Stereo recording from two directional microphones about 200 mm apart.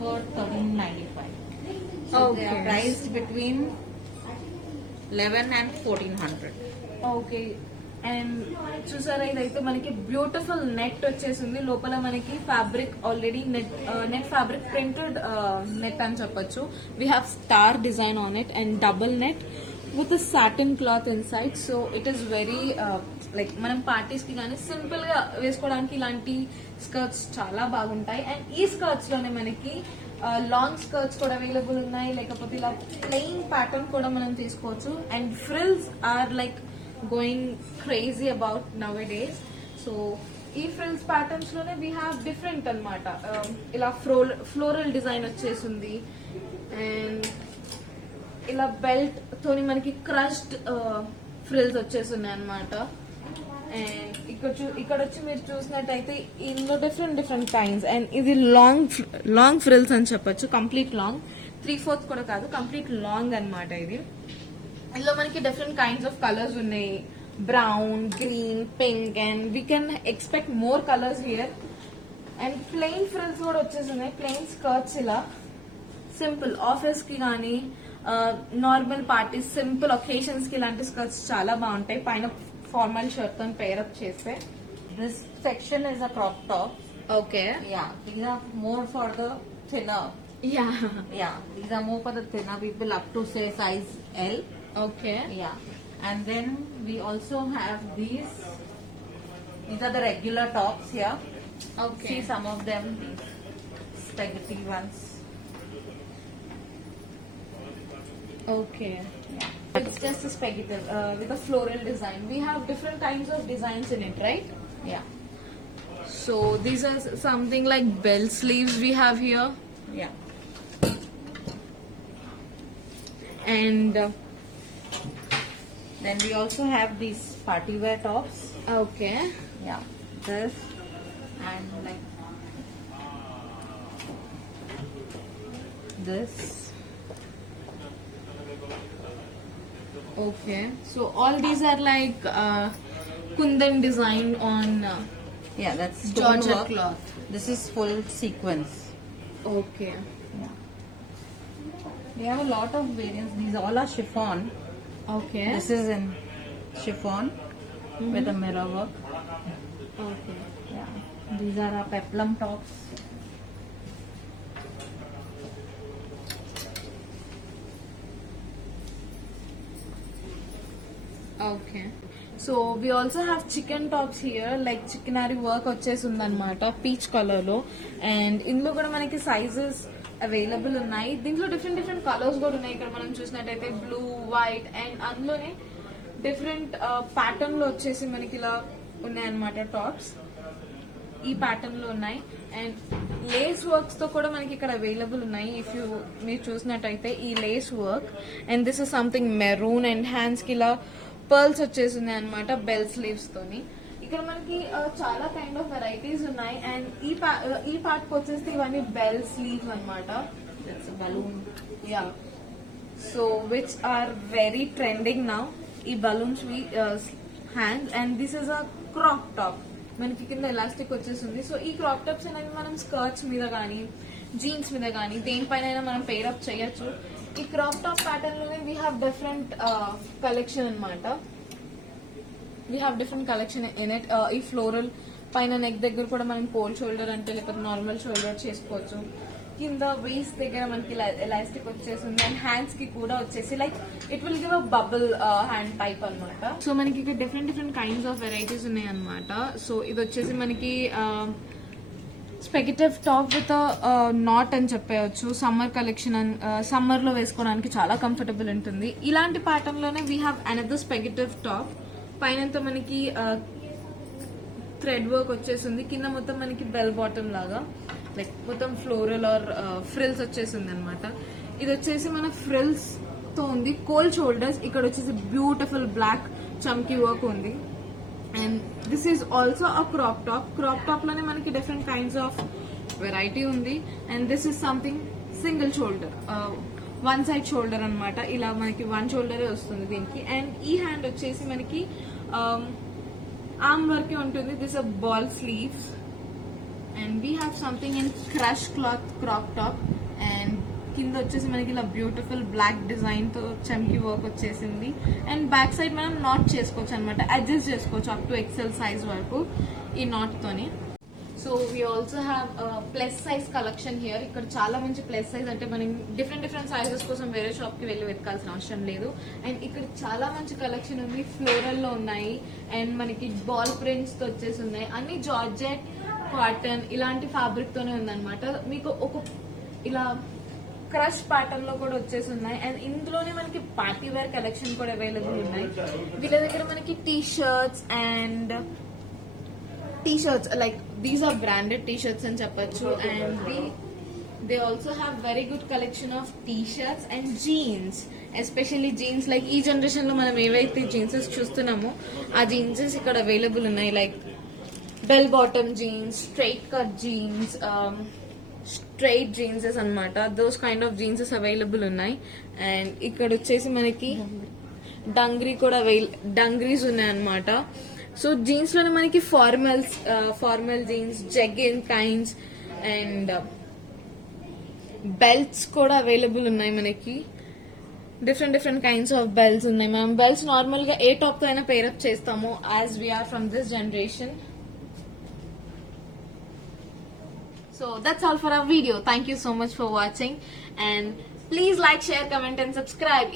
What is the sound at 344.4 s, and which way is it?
A woman's voice, 35° right (ahead or behind).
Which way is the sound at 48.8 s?
Centre (ahead or behind).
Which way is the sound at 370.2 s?
45° left (ahead or behind).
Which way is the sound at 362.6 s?
45° left (ahead or behind).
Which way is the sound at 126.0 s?
45° left (ahead or behind).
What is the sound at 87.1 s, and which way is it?
A woman's voice, 40° right (ahead or behind).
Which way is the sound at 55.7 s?
15° left (ahead or behind).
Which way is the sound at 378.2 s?
60° left (ahead or behind).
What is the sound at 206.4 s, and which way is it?
A woman's voice, 10° left (ahead or behind).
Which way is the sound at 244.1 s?
10° left (ahead or behind).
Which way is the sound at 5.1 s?
55° right (ahead or behind).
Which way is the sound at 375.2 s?
40° left (ahead or behind).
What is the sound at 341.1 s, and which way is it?
A woman's voice, 30° right (ahead or behind).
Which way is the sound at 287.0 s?
5° right (ahead or behind).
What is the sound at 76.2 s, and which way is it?
A woman's voice, 10° left (ahead or behind).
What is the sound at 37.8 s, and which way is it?
A woman's voice, centre (ahead or behind).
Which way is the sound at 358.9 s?
40° left (ahead or behind).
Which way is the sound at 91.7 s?
10° left (ahead or behind).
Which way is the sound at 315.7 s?
Centre (ahead or behind).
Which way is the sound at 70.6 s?
15° left (ahead or behind).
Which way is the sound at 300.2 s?
15° left (ahead or behind).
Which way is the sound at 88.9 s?
15° right (ahead or behind).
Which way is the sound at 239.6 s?
10° left (ahead or behind).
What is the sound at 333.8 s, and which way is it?
A woman's voice, 10° left (ahead or behind).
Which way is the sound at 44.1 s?
10° left (ahead or behind).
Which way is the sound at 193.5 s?
10° left (ahead or behind).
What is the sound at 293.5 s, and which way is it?
A woman's voice, 10° right (ahead or behind).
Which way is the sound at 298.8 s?
15° left (ahead or behind).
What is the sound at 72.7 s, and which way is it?
A woman's voice, 5° left (ahead or behind).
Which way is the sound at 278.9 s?
10° right (ahead or behind).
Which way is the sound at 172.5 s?
10° left (ahead or behind).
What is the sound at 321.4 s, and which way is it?
A woman's voice, centre (ahead or behind).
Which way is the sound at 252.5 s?
Centre (ahead or behind).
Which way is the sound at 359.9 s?
60° left (ahead or behind).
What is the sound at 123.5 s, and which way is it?
A woman's voice, 55° right (ahead or behind).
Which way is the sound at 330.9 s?
10° left (ahead or behind).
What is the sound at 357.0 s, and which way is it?
A woman's voice, 10° left (ahead or behind).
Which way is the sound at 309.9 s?
Centre (ahead or behind).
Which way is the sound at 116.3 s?
60° right (ahead or behind).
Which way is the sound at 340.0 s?
15° right (ahead or behind).